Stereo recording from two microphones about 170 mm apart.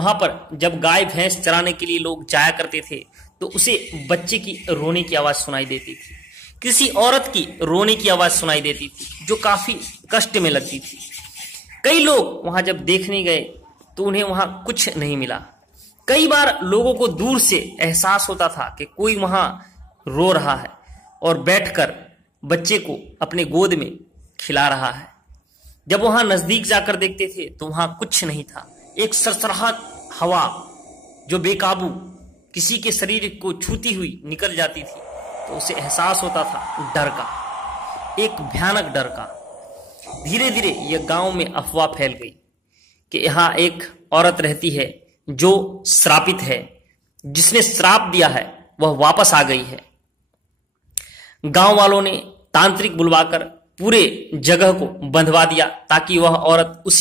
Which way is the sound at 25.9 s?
25° left (ahead or behind).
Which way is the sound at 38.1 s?
15° left (ahead or behind).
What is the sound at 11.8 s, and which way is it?
A man's voice, 10° left (ahead or behind).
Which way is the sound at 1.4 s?
15° left (ahead or behind).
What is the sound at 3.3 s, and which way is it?
A man's voice, 25° left (ahead or behind).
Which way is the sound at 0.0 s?
25° left (ahead or behind).